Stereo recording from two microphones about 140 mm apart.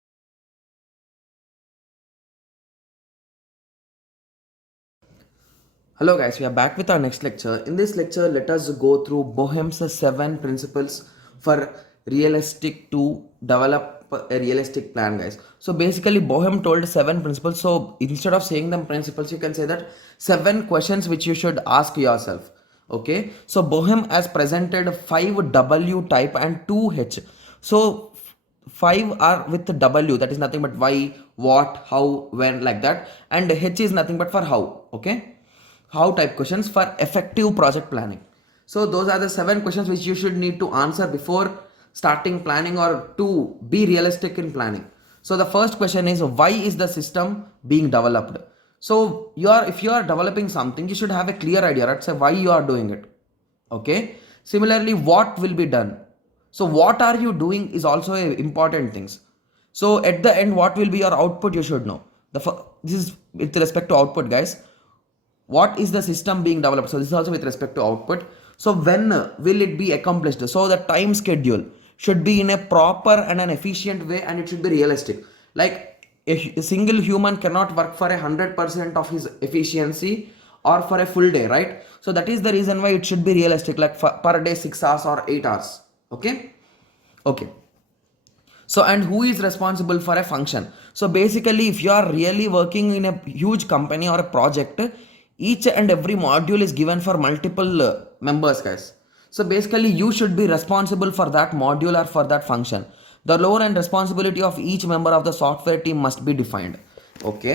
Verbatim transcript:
Hello, guys. We are back with our next lecture. In this lecture, let us go through Boehm's seven principles for realistic to develop a realistic plan, guys. So basically, Boehm told seven principles. So instead of saying them principles, you can say that seven questions which you should ask yourself. Okay. So Boehm has presented five W type and two H. So five are with W, that is nothing but why, what, how, when, like that, and H is nothing but for how. Okay. How type questions for effective project planning. So those are the seven questions which you should need to answer before starting planning or to be realistic in planning. So the first question is, why is the system being developed? So you are, if you are developing something, you should have a clear idea, right? So why you are doing it. Okay. Similarly, what will be done? So what are you doing is also a important things. So at the end, what will be your output? You should know. The this is with respect to output, guys. What is the system being developed? So this is also with respect to output. So when will it be accomplished? So the time schedule should be in a proper and an efficient way, and it should be realistic. Like a, a single human cannot work for a hundred percent of his efficiency or for a full day, right? So that is the reason why it should be realistic, like for, per day six hours or eight hours. Okay. Okay. So, and who is responsible for a function? So basically, if you are really working in a huge company or a project, each and every module is given for multiple uh, members, guys. So basically, you should be responsible for that module or for that function. The role and responsibility of each member of the software team must be defined. Okay.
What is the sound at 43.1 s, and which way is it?
A man's voice, 35° left (ahead or behind).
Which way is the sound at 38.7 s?
25° left (ahead or behind).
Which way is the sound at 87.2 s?
40° left (ahead or behind).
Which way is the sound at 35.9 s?
40° left (ahead or behind).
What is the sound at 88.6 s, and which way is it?
Speech, 45° left (ahead or behind).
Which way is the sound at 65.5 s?
40° left (ahead or behind).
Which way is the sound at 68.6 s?
45° left (ahead or behind).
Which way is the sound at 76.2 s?
50° left (ahead or behind).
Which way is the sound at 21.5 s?
35° left (ahead or behind).